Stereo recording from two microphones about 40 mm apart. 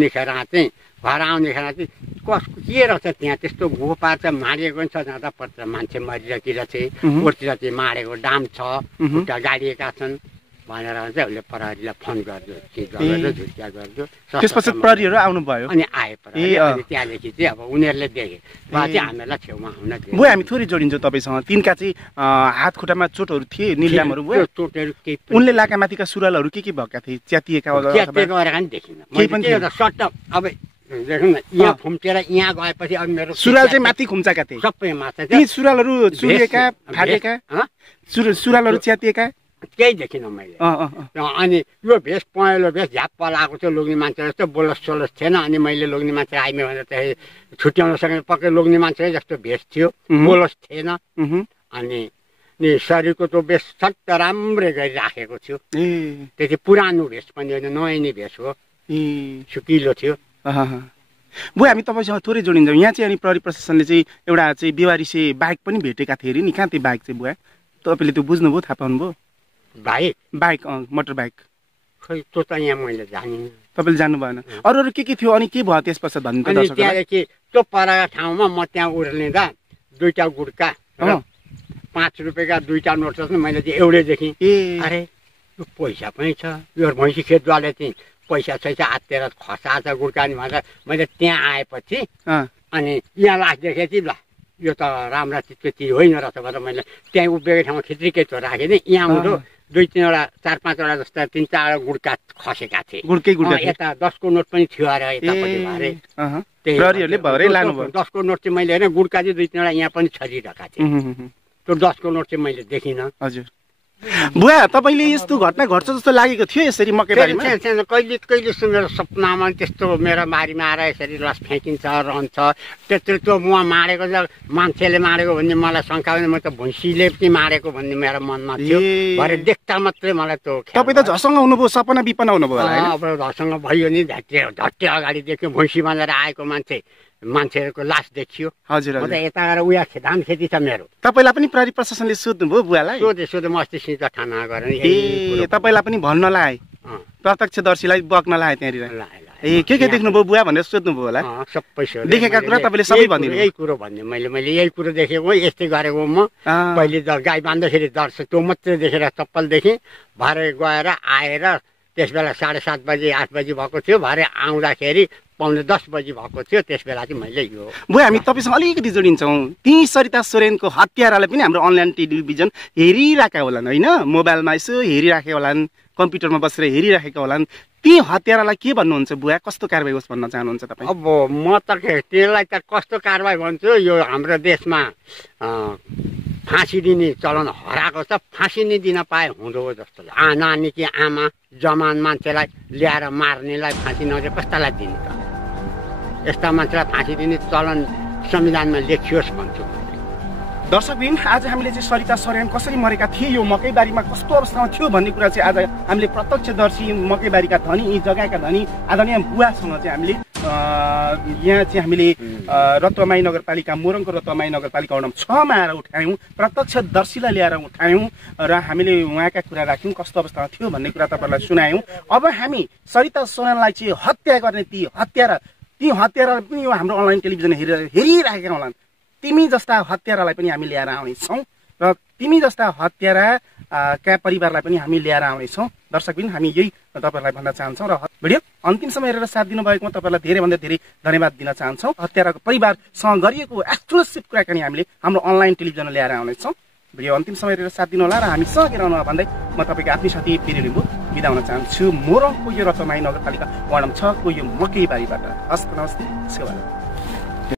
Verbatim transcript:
देखेर चाहिँ घर आउने देखेर चाहिँ कस के रहेछ त्यहाँ त्यस्तो भूपार चाहिँ मारिएको पनि छ जाँदा पर्छ मान्छे मरिरतिर चाहिँ कोर्टतिर चाहिँ मारेको डाम छ खुट्टा गाडिएका छन् भनेर चाहिँ उसले प्रहरीलाई फोन गर्यो के गर्यो झुट्या गर्यो त्यसपछि प्रहरीहरू आउनु भयो अनि आए प्रहरी अनि त्यहाँदेखि चाहिँ अब उनीहरूले देखे उहाँ चाहिँ हामीलाई छेउमा आउन दिए भयो हामी थोरै जोडिन्छौँ तपाईँसँग तिनका चाहिँ हात खुट्टामा चोटहरू थिए निलामहरू भयो चोटहरू केही उनले लाकामाथिका सुरुवालहरू के के भएका थिए च्यातिएका च्यातिएको गरेका नि देखिन केही पनि सट्ट अब देखौँ न यहाँ खुम्चेर यहाँ गएपछि अब मेरो सुरुवाल चाहिँ माथि खुम्चाका थिए सबै माथि ती सुरुवालहरू चुरिएका फाटेका सुरुवालहरू च्यातिएका केही देखिनँ मैले अनि यो भेष पहेँलो भेष झ्याप्प लगाएको थियो लोग्ने मान्छे जस्तो बोलस सोलस थिएन अनि मैले लोग्ने मान्छे आइमे भनेर चाहिँ छुट्याउन सकेन पक्कै लोग्ने मान्छे जस्तो भेष थियो बोलस थिएन अनि नि शरीरको त्यो भेष सट्ट राम्रै गरी राखेको थियो त्यो चाहिँ पुरानो भेष पनि होइन नयाँ नै भेष हो सुकिलो थियो बुवा हामी तपाईँसँग थोरै जोडिन्छौँ यहाँ चाहिँ अनि प्रहरी प्रशासनले चाहिँ एउटा चाहिँ बेवारिसे बाइक पनि भेटेका थिए अरे नि कहाँ त्यो बाइक चाहिँ बुवा तपाईँले त्यो बुझ्नुभयो थाहा पाउनुभयो बाइक बाइक मोटर बाइक खै त्यो त यहाँ मैले जानिनँ तपाईँले जान्नु भएन अरू अरू के के थियो अनि के भयो त्यस पश्चात भन्नु त दर्शकहरुलाई त्यहाँदेखि त्यो पराका ठाउँमा म त्यहाँ उर्लिँदा दुईटा गुड्का पाँच रुपियाँका दुईटा नोट छ मैले चाहिँ एउटै देखेँ अरे यो पैसा पनि छ यो भैँसी खेतवाले चाहिँ पैसा छैसा आत्तेर खसा छ गुड्का नि भनेर मैले त्यहाँ आएपछि अनि यहाँ लास देखेपछि ल यो त राम्रा चिजको चिज होइन रहेछ भनेर मैले त्यहाँ उभिएको ठाउँमा खिच्रीकै त राखेँ नि यहाँ हुँदो दुई तिनवटा चार पाँचवटा जस्ता तिन चारवटा गुड्का खसेका थिए गुड्कै गुड्का यता दसको नोट पनि थियो अरे यतापट्टि भरे त्यही भरै लानुभयो दसको नोट चाहिँ मैले होइन गुड्का चाहिँ दुई तिनवटा यहाँ पनि छरिरहेका थिए त्यो दसको नोट चाहिँ मैले देखिनँ हजुर बुवा तपाईँले यस्तो घटना घट्छ जस्तो लागेको थियो यसरी मकैबारीमा कहिले कहिले मेरो सपनामा त्यस्तो मेरो बारीमा आएर यसरी रस फ्याँकिन्छ रहन्छ त्यत्रो त्यो मुवा मारेको मान्छेले मारेको भन्ने मलाई शङ्का भने म त भैँसीले पनि मारेको भन्ने मेरो मनमा थियो भरे देख्दा मात्रै मलाई त्यो तपाईँ त झसँग हुनुभयो सपना विपना हुनुभयो अब झसँग भयो नि झट्टे झट्टे अगाडि देख्यो भैँसी बाँधेर आएको मान्छे मान्छेहरूको लास देखियो हजुर म त यता गएर उया धान खेती छ मेरो तपाईँलाई पनि प्रहरी प्रशासनले सोध्नुभयो बुवालाई सोधे सोधे म अस्ति सिधा थाना गएर ए तपाईँलाई पनि भन्न लाए प्रत्यक्षदर्शीलाई बक्न लाए त्यहाँनिर ए के के देख्नुभयो बुवा भनेर सोध्नुभयो होला सबै देखेका कुरा तपाईँले सबै भनिदिनु यही कुरो भन्ने मैले मैले यही कुरो देखेको यस्तै गरेको म पहिले गाई बाँध्दाखेरि दर्श त्यो मात्रै देखेर चप्पल देखेँ भरे गएर आएर त्यस बेला साढे सात बजी आठ बजी भएको थियो भरे आउँदाखेरि पाउने दस बजी भएको थियो त्यस बेला चाहिँ मैले यो बुवा हामी तपाईँसँग अलिकति जोडिन्छौँ ती सरिता सोरेनको हत्यारालाई पनि हाम्रो अनलाइन टेलिभिजन हेरिरहेका होलान् होइन मोबाइलमा यसो हेरिराखेका होलान् कम्प्युटरमा बसेर हेरिराखेका होलान् ती हत्यारालाई के भन्नुहुन्छ बुवा कस्तो कारवाही होस् भन्न चाहनुहुन्छ तपाईँ अब म त त्यसलाई त कस्तो कारवाही भन्छु यो हाम्रो देशमा फाँसी दिने चलन हराएको छ फाँसी नै दिन पाए हुँदो हो जस्तो आ नानी कि आमा जवान मान्छेलाई ल्याएर मार्नेलाई फाँसी नदिए कस्तालाई दिने त यस्ता मान्छेलाई फाँसी दिने चलन संविधानमा लेखियोस् भन्छु दर्शकबिन आज हामीले चाहिँ सरिता सोरेन कसरी मरेका थिए यो मकैबारीमा कस्तो अवस्थामा थियो भन्ने कुरा चाहिँ आज हामीले प्रत्यक्षदर्शी मकैबारीका धनी यी जग्गाका धनी आदरणीय बुवासँग चाहिँ हामीले यहाँ चाहिँ हामीले रत्नमाई नगरपालिका मोरङको रत्नमाई नगरपालिका वडा छमा आएर उठायौँ प्रत्यक्षदर्शीलाई ल्याएर उठायौँ र हामीले उहाँका कुरा राख्यौँ कस्तो अवस्थामा थियो भन्ने कुरा तपाईँहरूलाई सुनायौँ अब हामी सरिता सोरेनलाई चाहिँ हत्या गर्ने ती हत्यारा ती हत्यारालाई पनि यो हाम्रो अनलाइन टेलिभिजन हेरेर हेरिराखेका होलान् तिमी जस्ता हत्यारालाई पनि हामी ल्याएर आउनेछौँ र तिमी जस्ता हत्यारा का परिवारलाई पनि हामी ल्याएर आउनेछौँ दर्शकबिन हामी यही तपाईँहरूलाई भन्न चाहन्छौँ र भिडियो अन्तिमसम्म हेरेर साथ दिनुभएकोमा तपाईँलाई धेरैभन्दा धेरै धन्यवाद दिन चाहन्छौँ हत्याराको परिवारसँग गरिएको एक्सक्लुसिभ कुराकानी हामीले हाम्रो अनलाइन टेलिभिजन ल्याएर आउनेछौँ भिडियो अन्तिमसम्म हेरेर साथ दिनु होला र हामी सँगै रहनु भन्दै म तपाईँको आफ्नै साथी पिरिलिम्बु बिदा हुन चाहन्छु मोरङको यो रत्नमाई नगरपालिका वडा छको यो मकैबारीबाट हस्त नमस्ते सेवा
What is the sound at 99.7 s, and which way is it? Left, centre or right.
Speech, centre.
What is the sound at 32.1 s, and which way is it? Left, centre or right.
Speech, centre.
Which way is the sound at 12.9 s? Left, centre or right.
Centre.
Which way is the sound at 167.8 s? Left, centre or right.
Centre.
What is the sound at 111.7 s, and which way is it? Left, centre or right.
Speech, centre.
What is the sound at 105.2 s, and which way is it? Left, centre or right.
Speech, centre.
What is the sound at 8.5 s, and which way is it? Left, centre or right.
Speech, centre.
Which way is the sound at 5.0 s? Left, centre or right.
Centre.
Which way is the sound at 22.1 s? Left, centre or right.
Centre.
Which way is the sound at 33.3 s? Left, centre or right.
Centre.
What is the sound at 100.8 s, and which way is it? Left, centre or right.
Speech, centre.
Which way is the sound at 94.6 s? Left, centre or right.
Centre.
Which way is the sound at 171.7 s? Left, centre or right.
Centre.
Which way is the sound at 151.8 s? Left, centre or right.
Centre.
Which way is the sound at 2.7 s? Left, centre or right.
Centre.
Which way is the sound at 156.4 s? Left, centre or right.
Centre.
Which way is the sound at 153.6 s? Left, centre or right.
Right.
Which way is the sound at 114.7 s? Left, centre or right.
Centre.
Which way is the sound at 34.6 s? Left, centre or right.
Right.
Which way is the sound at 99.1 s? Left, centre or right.
Right.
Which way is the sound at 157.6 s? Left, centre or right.
Right.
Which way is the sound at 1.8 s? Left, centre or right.
Right.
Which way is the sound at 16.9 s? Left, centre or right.
Centre.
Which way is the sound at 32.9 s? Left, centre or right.
Right.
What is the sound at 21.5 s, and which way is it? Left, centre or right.
Speech, right.